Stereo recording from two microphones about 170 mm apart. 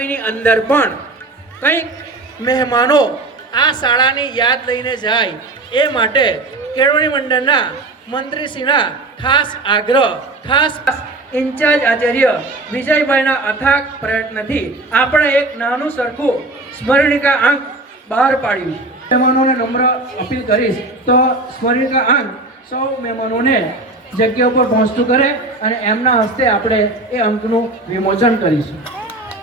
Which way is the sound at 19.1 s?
55° left (ahead or behind).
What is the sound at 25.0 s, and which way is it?
Speech, 45° left (ahead or behind).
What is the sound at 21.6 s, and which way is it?
A man's voice, 50° left (ahead or behind).